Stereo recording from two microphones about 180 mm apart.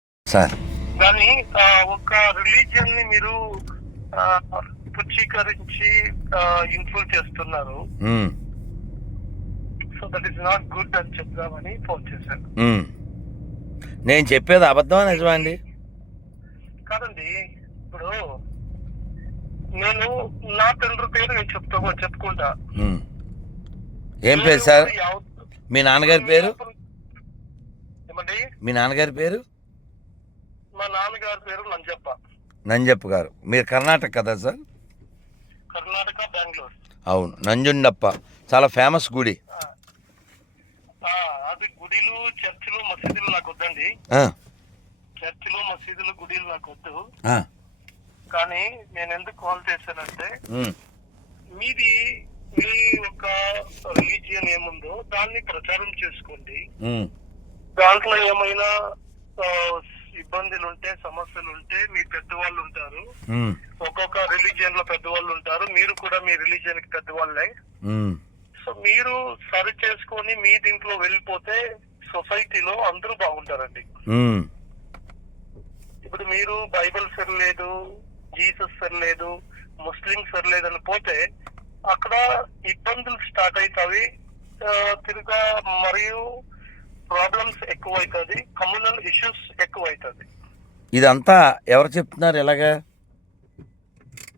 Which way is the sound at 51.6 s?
30° left (ahead or behind).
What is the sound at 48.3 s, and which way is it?
Speech, 10° left (ahead or behind).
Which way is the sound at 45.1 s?
45° left (ahead or behind).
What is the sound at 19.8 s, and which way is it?
Speech, 20° left (ahead or behind).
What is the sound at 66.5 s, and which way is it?
Speech, 15° left (ahead or behind).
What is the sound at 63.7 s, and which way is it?
Speech, 20° left (ahead or behind).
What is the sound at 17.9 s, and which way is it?
Vehicle, 15° left (ahead or behind).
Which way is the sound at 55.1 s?
40° left (ahead or behind).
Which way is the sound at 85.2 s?
15° left (ahead or behind).